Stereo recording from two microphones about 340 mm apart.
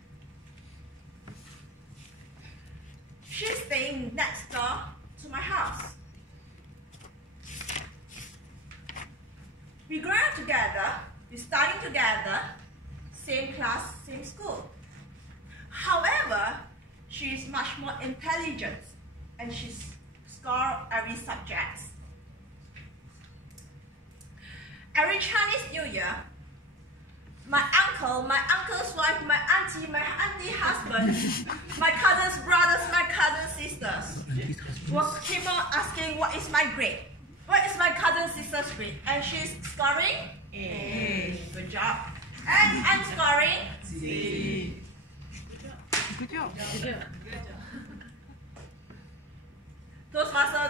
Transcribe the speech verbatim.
She's staying next door to my house. We grew up together, we studied together, same class, same school. However, she is much more intelligent and she scores every subject. Every Chinese New Year, my uncle, my uncle's wife, my auntie, my auntie husband, my cousin's brothers, my cousin's sisters will keep on asking what is my grade. What is my cousin's sister's grade? And she's scoring A. Good job. And I'm scoring C. Good job. Good job. Good job. Toastmaster.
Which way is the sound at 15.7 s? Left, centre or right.
Centre.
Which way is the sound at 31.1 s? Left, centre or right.
Left.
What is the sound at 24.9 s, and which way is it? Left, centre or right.
A woman's voice, centre.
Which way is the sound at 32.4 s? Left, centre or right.
Centre.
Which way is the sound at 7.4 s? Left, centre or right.
Left.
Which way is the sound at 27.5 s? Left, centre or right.
Centre.